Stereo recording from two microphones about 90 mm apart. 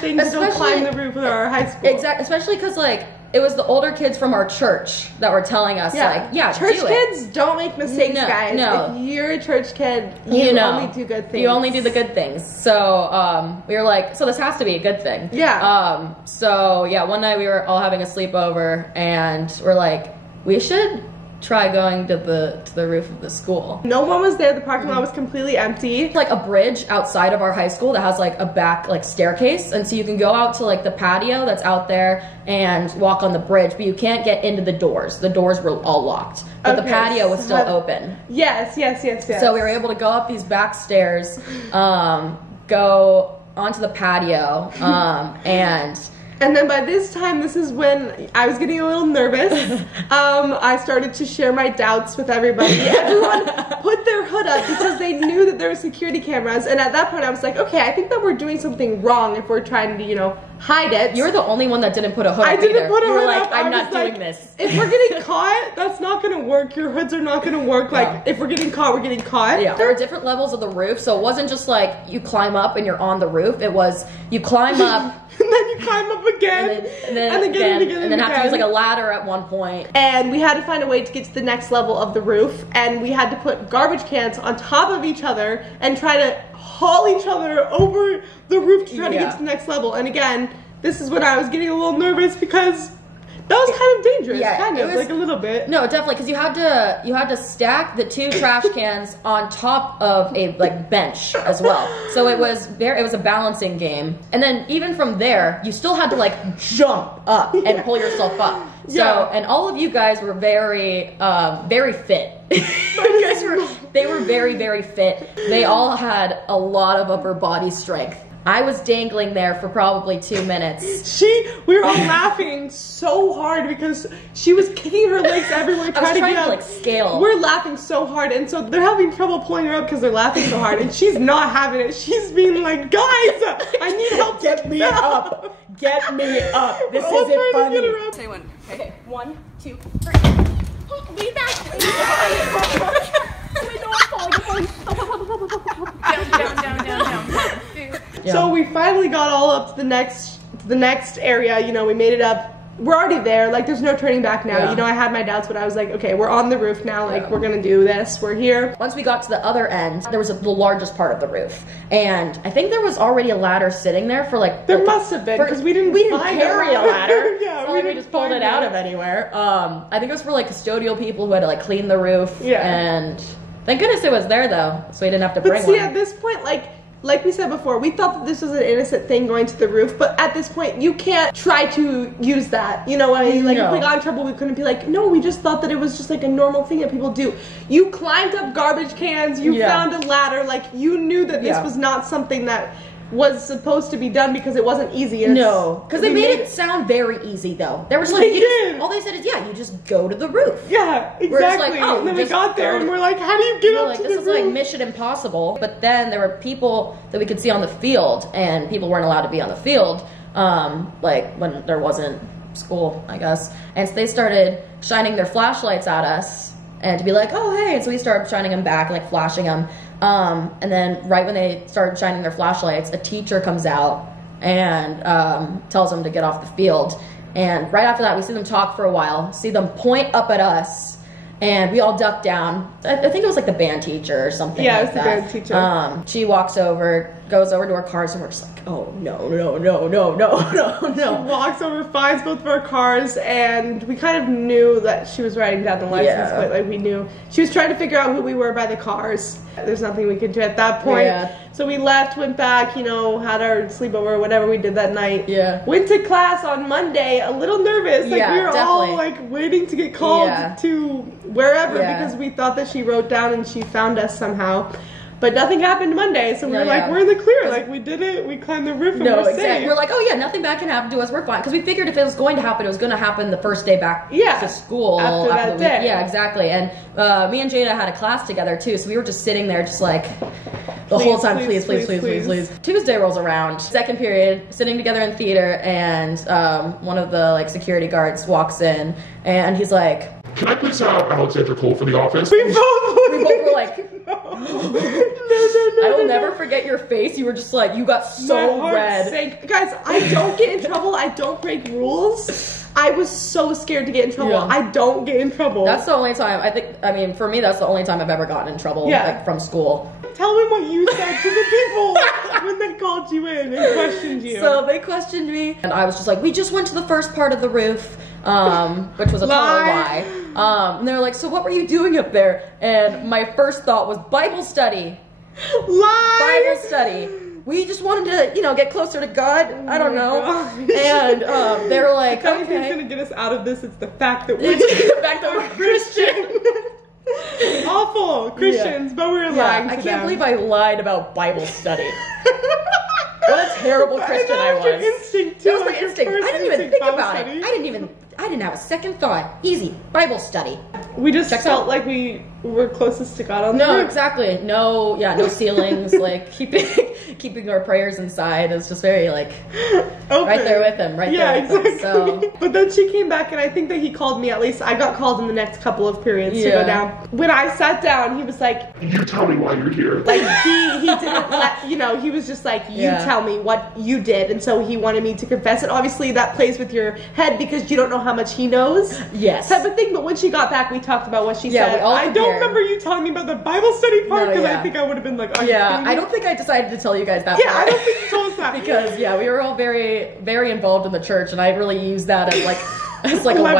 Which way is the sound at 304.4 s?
10° left (ahead or behind).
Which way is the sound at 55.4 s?
10° left (ahead or behind).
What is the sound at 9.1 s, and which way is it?
A woman's voice, 10° left (ahead or behind).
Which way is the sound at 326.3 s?
20° right (ahead or behind).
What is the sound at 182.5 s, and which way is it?
A woman's voice, 25° right (ahead or behind).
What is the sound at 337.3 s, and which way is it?
Speech, 20° right (ahead or behind).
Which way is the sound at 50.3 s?
10° left (ahead or behind).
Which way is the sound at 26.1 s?
20° right (ahead or behind).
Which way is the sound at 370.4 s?
20° right (ahead or behind).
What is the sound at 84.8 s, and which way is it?
A woman's voice, 25° right (ahead or behind).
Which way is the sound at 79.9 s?
10° left (ahead or behind).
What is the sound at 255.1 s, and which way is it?
A woman's voice, 20° right (ahead or behind).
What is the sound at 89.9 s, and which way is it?
A woman's voice, 10° left (ahead or behind).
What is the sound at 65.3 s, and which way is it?
A woman's voice, 10° left (ahead or behind).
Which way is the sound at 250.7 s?
25° right (ahead or behind).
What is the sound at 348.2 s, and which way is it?
A woman's voice, 20° right (ahead or behind).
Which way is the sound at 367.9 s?
25° right (ahead or behind).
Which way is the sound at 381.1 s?
20° right (ahead or behind).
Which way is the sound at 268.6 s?
20° right (ahead or behind).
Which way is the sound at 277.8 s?
25° right (ahead or behind).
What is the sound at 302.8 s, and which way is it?
A woman's voice, 10° left (ahead or behind).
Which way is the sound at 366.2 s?
25° right (ahead or behind).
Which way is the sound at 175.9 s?
10° left (ahead or behind).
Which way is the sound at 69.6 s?
20° right (ahead or behind).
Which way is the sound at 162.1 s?
20° right (ahead or behind).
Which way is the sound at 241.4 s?
10° left (ahead or behind).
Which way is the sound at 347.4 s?
20° right (ahead or behind).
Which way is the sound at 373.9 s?
15° left (ahead or behind).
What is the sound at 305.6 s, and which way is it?
Speech, 20° right (ahead or behind).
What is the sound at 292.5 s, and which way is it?
Chuckle, 20° right (ahead or behind).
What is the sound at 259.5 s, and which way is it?
A woman's voice, 25° right (ahead or behind).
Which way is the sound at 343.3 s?
25° right (ahead or behind).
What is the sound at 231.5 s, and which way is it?
A woman's voice, 20° right (ahead or behind).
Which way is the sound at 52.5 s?
20° right (ahead or behind).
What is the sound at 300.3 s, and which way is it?
Speech, 15° left (ahead or behind).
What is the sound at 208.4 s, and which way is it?
A woman's voice, 20° right (ahead or behind).